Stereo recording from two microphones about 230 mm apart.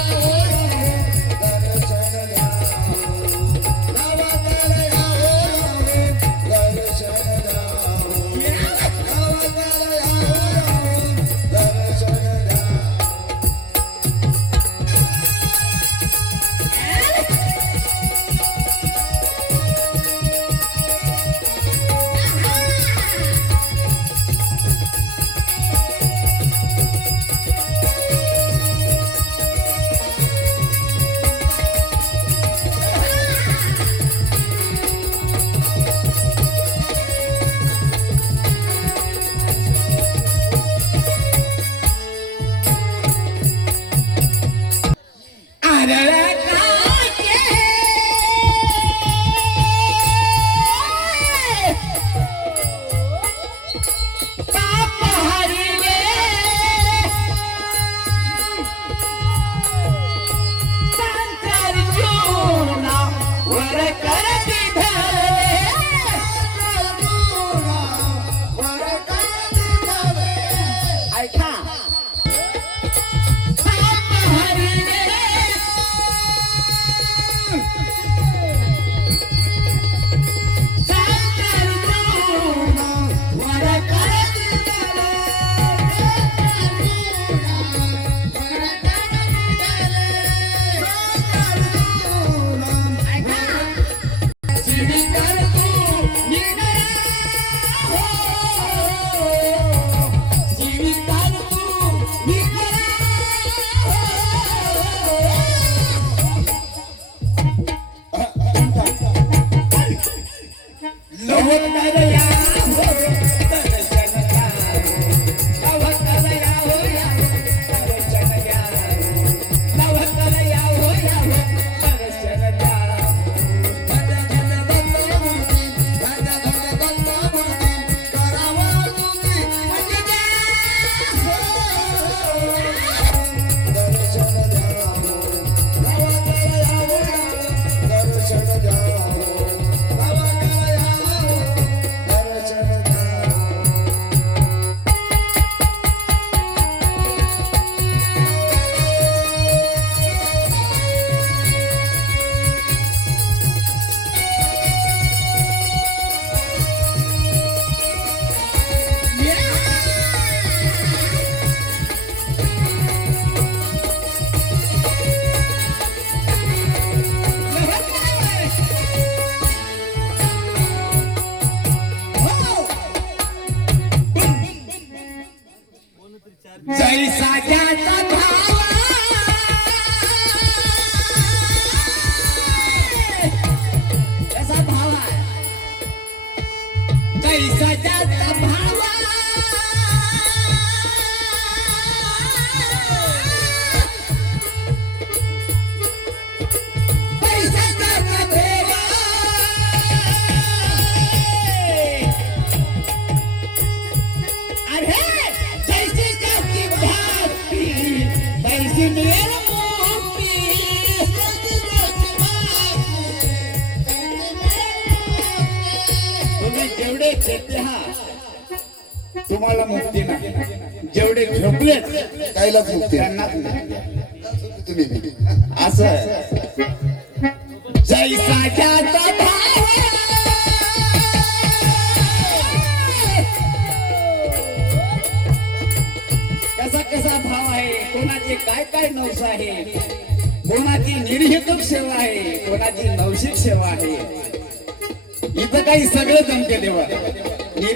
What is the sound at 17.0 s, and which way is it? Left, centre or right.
Music, left.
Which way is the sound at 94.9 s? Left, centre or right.
Left.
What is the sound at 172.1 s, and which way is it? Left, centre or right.
Music, left.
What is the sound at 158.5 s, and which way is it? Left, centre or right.
Music, left.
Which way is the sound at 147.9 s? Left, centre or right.
Left.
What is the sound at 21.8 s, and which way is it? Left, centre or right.
Music, left.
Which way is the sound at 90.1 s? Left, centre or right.
Right.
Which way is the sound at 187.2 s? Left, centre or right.
Left.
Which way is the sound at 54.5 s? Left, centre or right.
Centre.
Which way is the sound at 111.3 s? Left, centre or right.
Left.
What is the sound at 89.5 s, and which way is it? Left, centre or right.
Music, right.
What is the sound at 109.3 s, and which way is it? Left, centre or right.
Music, left.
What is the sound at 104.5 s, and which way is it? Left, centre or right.
Music, left.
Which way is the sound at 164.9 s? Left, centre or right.
Left.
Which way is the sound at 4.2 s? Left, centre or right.
Left.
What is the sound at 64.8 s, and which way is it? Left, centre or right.
Music, centre.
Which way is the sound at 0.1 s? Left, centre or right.
Left.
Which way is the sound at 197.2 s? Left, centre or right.
Left.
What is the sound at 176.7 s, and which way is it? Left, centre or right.
Music, left.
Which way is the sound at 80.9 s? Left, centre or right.
Right.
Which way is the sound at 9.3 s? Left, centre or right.
Left.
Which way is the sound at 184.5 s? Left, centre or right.
Left.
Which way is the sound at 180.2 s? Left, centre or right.
Left.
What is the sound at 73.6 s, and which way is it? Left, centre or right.
Music, right.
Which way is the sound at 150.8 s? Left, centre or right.
Left.